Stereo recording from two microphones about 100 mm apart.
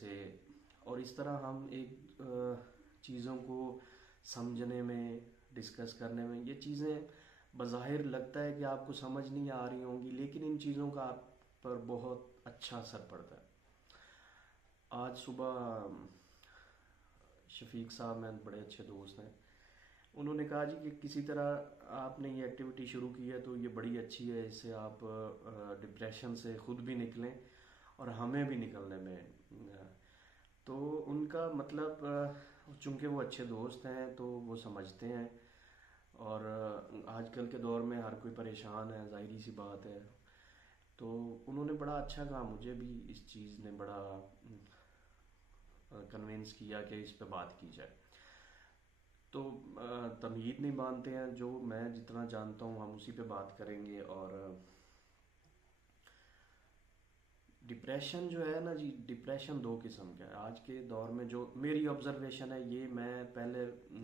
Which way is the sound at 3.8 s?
20° right (ahead or behind).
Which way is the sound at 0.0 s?
25° right (ahead or behind).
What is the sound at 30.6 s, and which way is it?
Speech, 20° right (ahead or behind).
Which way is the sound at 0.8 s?
20° right (ahead or behind).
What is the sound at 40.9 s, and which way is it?
Speech, 20° right (ahead or behind).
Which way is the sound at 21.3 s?
25° right (ahead or behind).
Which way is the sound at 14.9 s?
20° right (ahead or behind).